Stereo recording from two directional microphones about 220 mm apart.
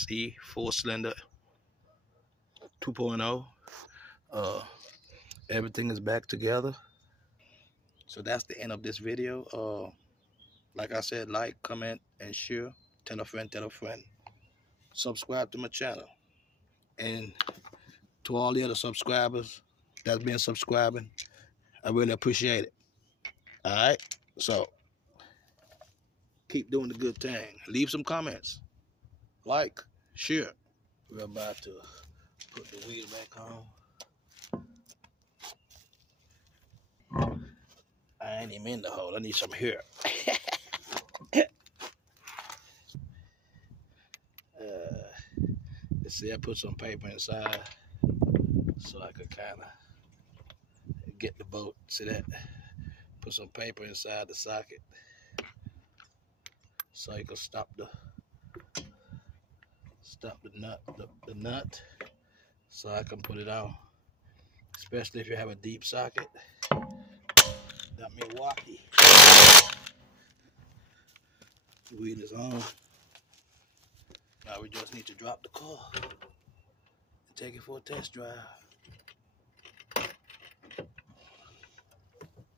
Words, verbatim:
See, four cylinder two point oh. Uh, everything is back together. So that's the end of this video. Uh, like I said, like, comment, and share. Tell a friend, tell a friend. Subscribe to my channel. And to all the other subscribers that's been subscribing, I really appreciate it. All right? So, keep doing the good thing. Leave some comments. Like, share. We're about to put the wheel back on. I ain't even in the hole. I need some here. uh, let's see, I put some paper inside so I could kind of get the boat. See that? Put some paper inside the socket so you can stop the stop the nut, the, the nut, so I can put it on. Especially if you have a deep socket. Got Milwaukee. The wheel is on. Now we just need to drop the car and take it for a test drive.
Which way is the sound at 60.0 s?
40° right (ahead or behind).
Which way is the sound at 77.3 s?
20° left (ahead or behind).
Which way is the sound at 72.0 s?
45° right (ahead or behind).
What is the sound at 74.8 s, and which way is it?
Speech, 15° left (ahead or behind).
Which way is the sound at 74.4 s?
Centre (ahead or behind).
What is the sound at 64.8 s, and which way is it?
Speech, 40° right (ahead or behind).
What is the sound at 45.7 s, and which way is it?
Speech, 40° right (ahead or behind).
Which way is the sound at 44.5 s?
40° right (ahead or behind).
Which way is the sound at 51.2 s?
40° right (ahead or behind).